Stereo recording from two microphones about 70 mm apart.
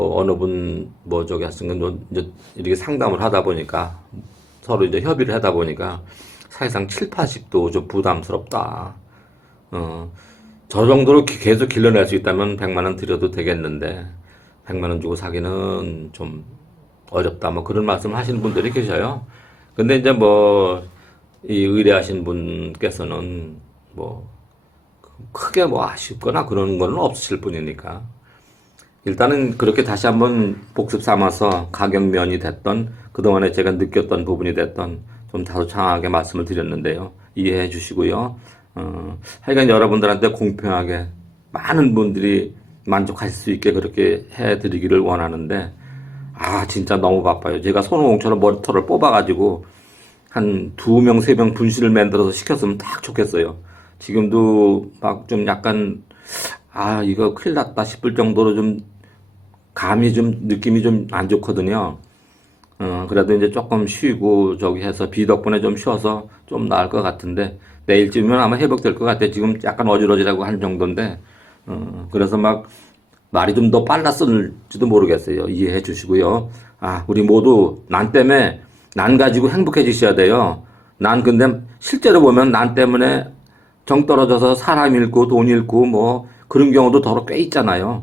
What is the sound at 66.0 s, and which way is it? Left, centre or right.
A man's voice, right.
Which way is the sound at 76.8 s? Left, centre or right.
Right.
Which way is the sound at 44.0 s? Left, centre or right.
Right.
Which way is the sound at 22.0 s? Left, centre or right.
Right.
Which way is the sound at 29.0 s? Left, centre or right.
Right.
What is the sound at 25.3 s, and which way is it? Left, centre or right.
Speech, right.